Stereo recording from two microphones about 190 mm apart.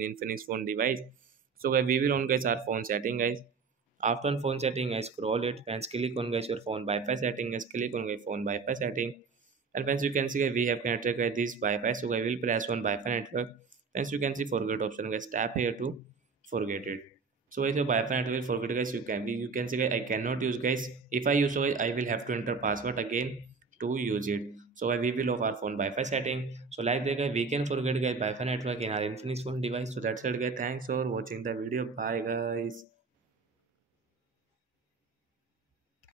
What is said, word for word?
Infinix phone device. So guys, we will on guys our phone setting guys. After on phone setting, guys, scroll it. Once click on guys your phone Wi-Fi setting, guys, click on guys phone Wi-Fi setting. And once you can see guys, we have connected guys this Wi-Fi. So I will press on Wi-Fi network. Once you can see forget option, guys, tap here to forget it. So guys, your Wi-Fi network forget guys, you can be you can see guys, I cannot use guys. If I use so guys, I will have to enter password again to use it. So guys, we will off our phone Wi-Fi setting. So like that guys, we can forget guys Wi-Fi network in our Infinix phone device. So that's it guys. Thanks for watching the video. Bye guys.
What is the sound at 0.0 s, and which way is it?
Speech, 50° right (ahead or behind).